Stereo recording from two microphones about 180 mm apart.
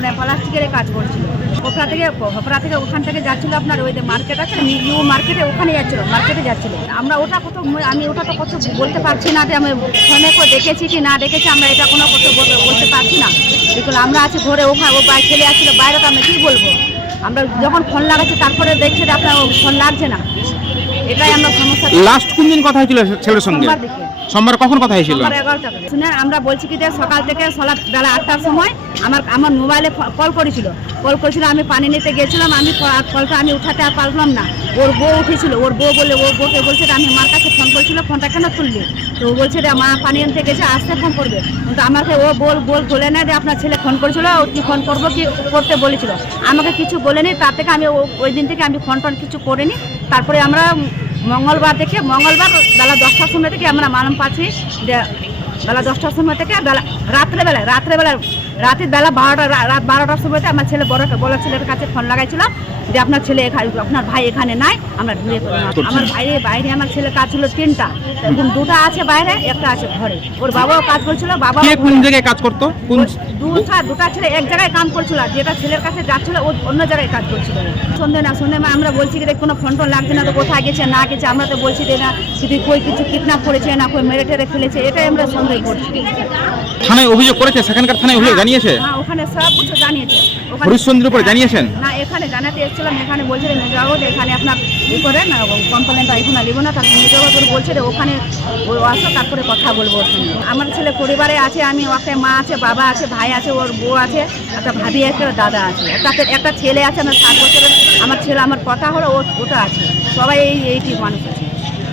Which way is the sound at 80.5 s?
15° left (ahead or behind).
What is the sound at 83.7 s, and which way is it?
Speech, 20° left (ahead or behind).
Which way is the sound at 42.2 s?
40° left (ahead or behind).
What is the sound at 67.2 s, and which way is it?
A man's voice, 10° left (ahead or behind).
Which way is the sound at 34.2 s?
35° left (ahead or behind).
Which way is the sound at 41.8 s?
25° left (ahead or behind).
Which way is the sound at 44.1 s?
5° left (ahead or behind).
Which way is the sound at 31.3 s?
20° left (ahead or behind).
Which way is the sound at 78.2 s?
20° left (ahead or behind).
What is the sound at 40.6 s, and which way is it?
Speech, 35° left (ahead or behind).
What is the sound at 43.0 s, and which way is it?
Speech, 20° left (ahead or behind).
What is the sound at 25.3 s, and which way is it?
Speech, 15° left (ahead or behind).